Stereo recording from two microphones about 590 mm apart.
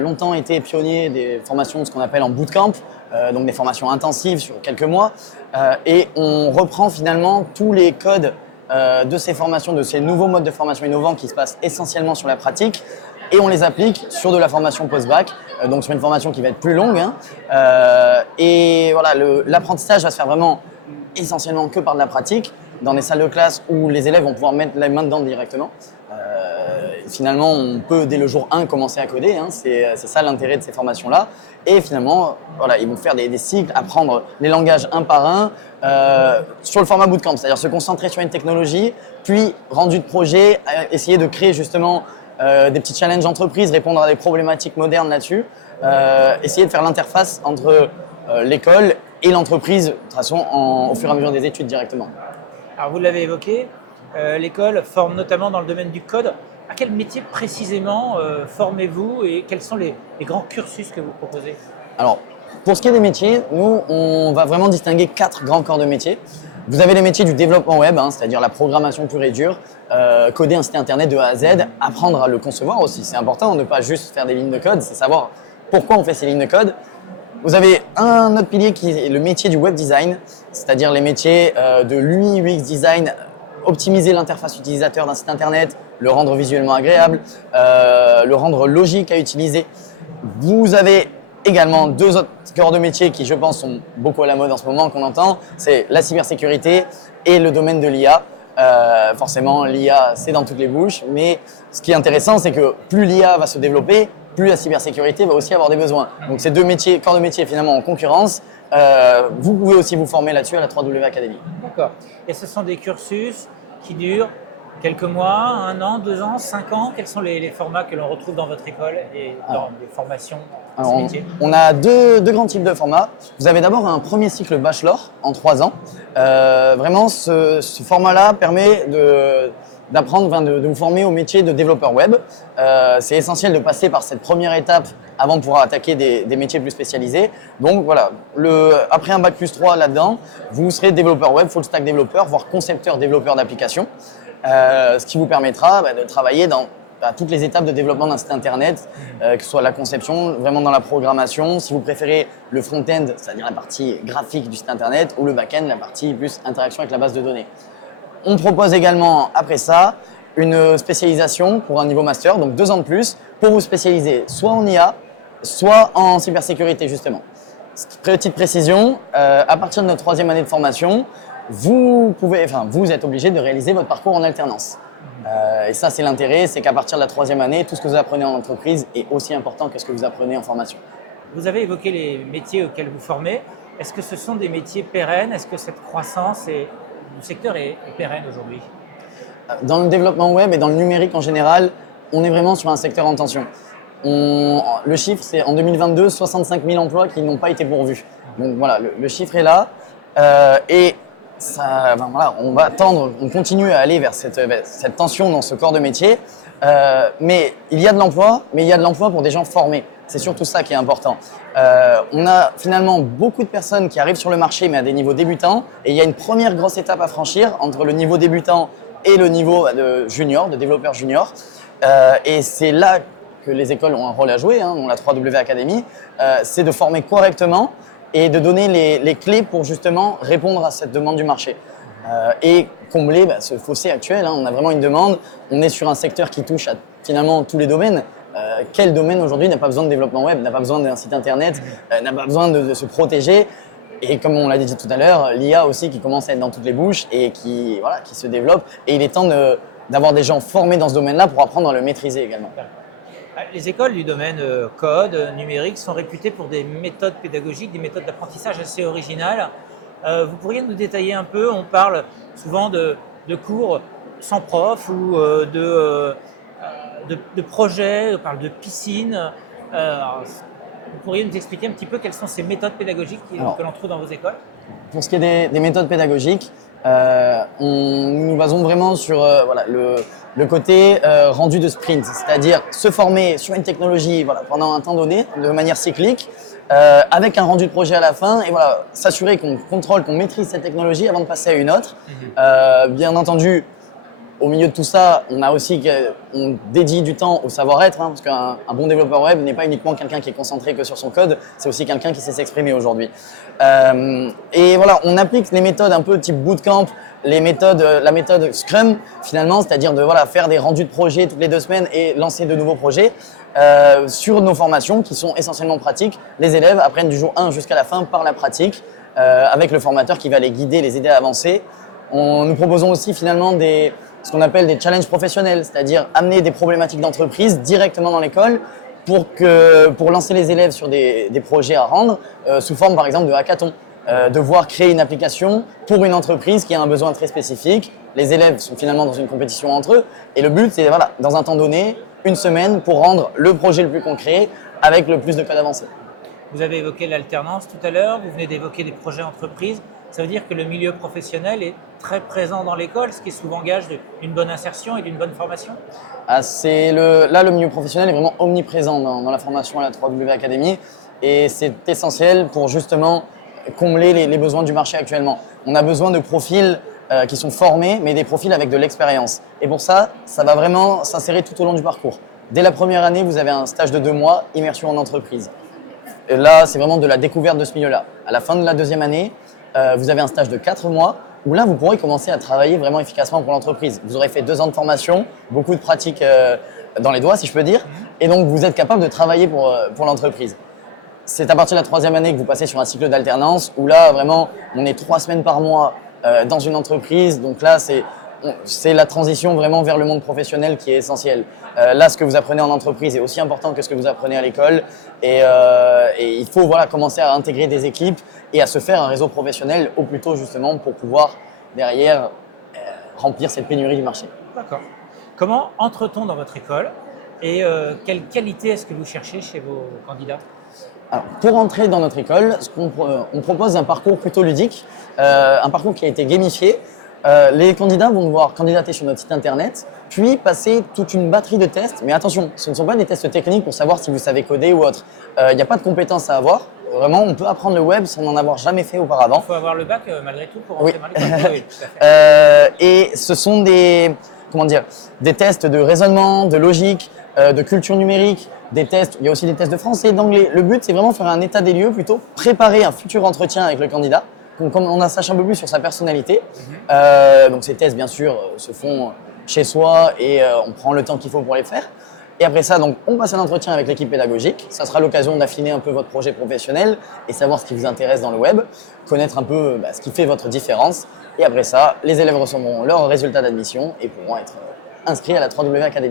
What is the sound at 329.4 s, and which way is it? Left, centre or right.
Speech, left.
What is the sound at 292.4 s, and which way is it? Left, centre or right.
Mantra, left.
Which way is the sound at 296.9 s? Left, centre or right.
Left.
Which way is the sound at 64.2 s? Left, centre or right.
Left.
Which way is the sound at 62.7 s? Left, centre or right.
Left.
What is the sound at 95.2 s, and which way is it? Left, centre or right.
A man's voice, left.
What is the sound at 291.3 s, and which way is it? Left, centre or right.
Speech, left.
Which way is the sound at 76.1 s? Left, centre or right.
Left.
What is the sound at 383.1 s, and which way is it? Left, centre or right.
Speech, left.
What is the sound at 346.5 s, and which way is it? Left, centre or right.
Speech, right.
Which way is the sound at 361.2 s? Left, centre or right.
Left.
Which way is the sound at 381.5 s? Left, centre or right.
Left.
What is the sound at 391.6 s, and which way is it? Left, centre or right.
Speech, left.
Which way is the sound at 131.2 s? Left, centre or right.
Left.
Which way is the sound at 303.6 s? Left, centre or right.
Left.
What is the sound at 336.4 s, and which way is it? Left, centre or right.
Speech, left.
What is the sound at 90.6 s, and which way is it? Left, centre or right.
Speech, left.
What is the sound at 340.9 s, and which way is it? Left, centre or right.
Speech, left.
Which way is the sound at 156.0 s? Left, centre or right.
Left.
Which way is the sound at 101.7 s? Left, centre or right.
Left.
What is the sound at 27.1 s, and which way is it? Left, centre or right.
Speech, left.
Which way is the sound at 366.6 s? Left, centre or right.
Left.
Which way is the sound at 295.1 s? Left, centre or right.
Left.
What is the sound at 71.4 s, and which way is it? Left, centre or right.
Speech, left.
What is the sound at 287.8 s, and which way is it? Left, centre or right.
Speech, left.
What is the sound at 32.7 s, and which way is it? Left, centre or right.
Speech, left.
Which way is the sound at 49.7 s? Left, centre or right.
Left.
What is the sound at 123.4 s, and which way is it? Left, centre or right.
Speech, left.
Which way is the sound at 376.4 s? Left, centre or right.
Left.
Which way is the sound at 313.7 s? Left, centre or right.
Left.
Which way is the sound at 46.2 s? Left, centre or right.
Left.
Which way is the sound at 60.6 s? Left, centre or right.
Right.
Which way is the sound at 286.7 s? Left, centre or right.
Left.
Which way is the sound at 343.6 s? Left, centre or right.
Left.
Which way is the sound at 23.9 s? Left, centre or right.
Left.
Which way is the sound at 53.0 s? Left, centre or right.
Right.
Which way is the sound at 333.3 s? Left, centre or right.
Left.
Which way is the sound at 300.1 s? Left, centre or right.
Left.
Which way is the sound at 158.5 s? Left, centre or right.
Left.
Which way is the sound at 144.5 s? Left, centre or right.
Left.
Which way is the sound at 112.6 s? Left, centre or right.
Right.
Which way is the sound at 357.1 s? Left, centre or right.
Left.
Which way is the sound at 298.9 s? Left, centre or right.
Left.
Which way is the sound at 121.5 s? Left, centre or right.
Left.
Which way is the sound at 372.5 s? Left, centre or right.
Left.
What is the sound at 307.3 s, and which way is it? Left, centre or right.
Mantra, left.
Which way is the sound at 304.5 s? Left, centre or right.
Left.